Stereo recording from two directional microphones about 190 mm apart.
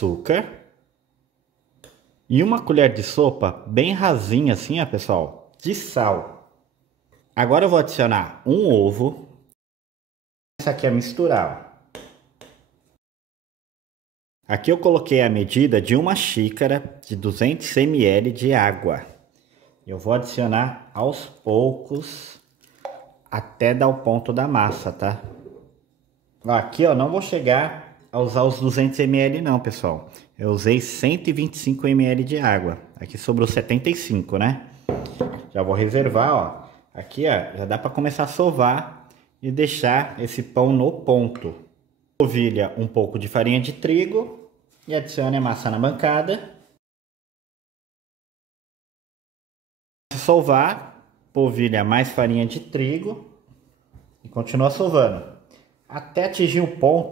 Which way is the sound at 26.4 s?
25° right (ahead or behind).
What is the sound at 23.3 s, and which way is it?
Speech, 40° right (ahead or behind).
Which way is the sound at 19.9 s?
30° right (ahead or behind).